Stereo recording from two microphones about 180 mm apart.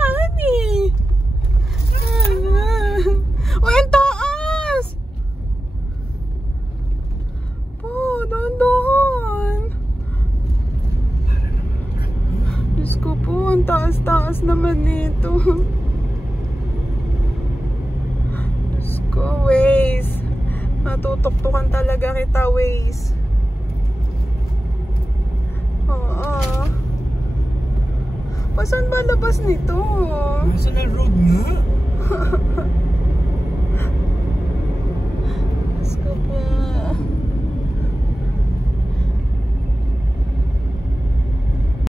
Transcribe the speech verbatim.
Ani. Uy, ang taas! Po, doon-doon. Diyos ko po, ang taas-taas naman nito. Diyos ko, Waze. Natutuktukan talaga kita, Waze. Oo. Pasan ba labas nito? National road nga. Diyos ko po.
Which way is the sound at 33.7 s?
15° left (ahead or behind).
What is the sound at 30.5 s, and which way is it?
Speech, 60° left (ahead or behind).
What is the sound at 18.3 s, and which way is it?
Vehicle, 10° left (ahead or behind).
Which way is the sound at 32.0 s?
15° left (ahead or behind).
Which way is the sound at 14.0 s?
10° left (ahead or behind).